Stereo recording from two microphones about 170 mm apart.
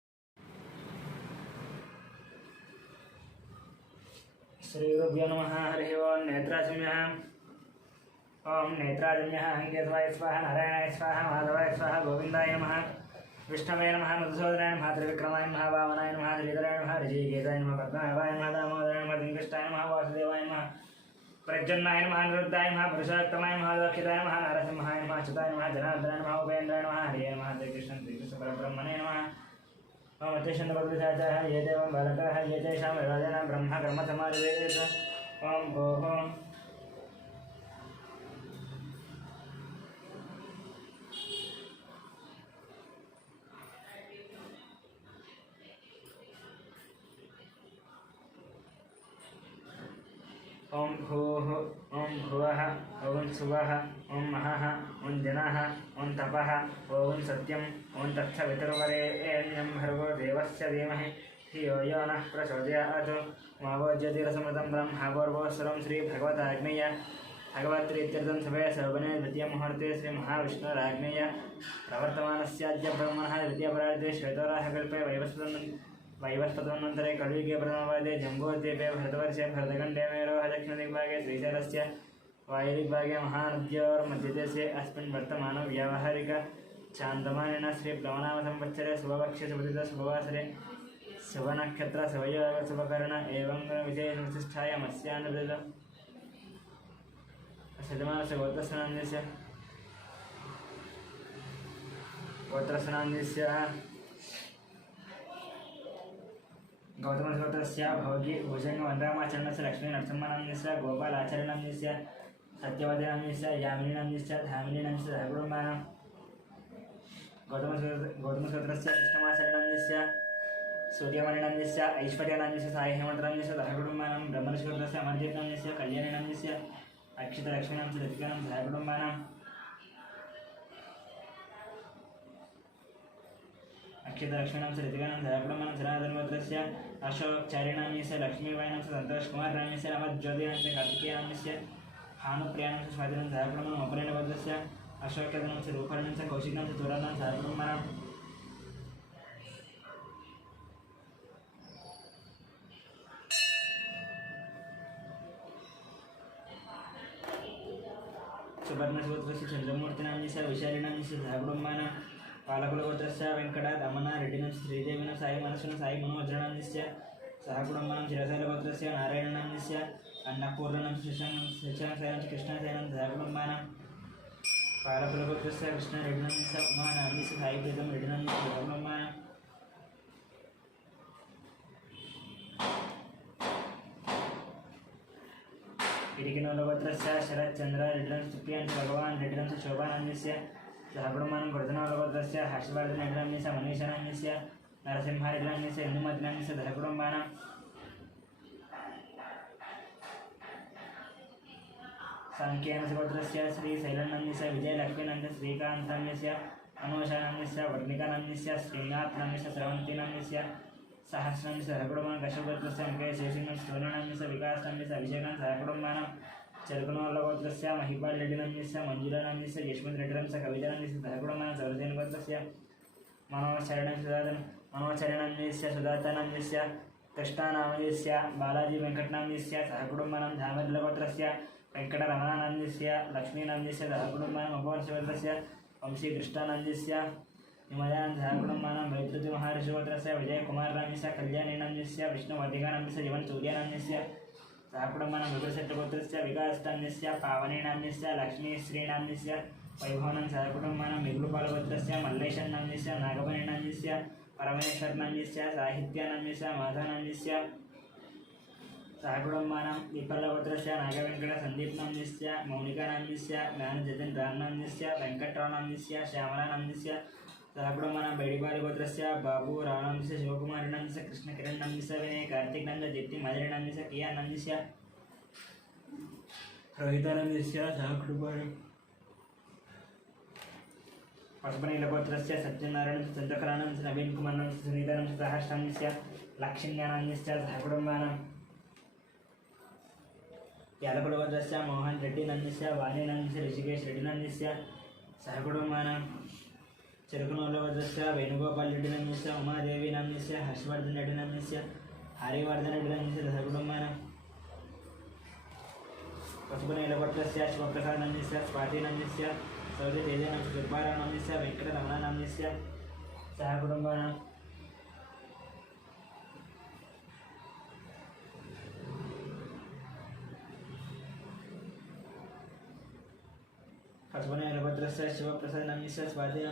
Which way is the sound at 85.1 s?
15° right (ahead or behind).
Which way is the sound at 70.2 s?
20° right (ahead or behind).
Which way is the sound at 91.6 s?
15° right (ahead or behind).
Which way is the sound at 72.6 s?
15° right (ahead or behind).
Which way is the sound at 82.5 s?
15° right (ahead or behind).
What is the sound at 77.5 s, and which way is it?
A man's voice, 15° right (ahead or behind).